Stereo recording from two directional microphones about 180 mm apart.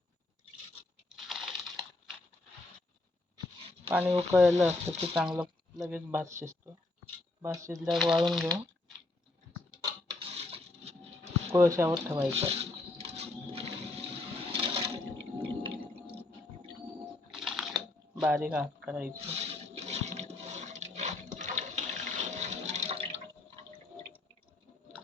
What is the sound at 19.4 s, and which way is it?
Water, 35° right (ahead or behind).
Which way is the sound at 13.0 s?
35° right (ahead or behind).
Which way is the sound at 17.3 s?
Centre (ahead or behind).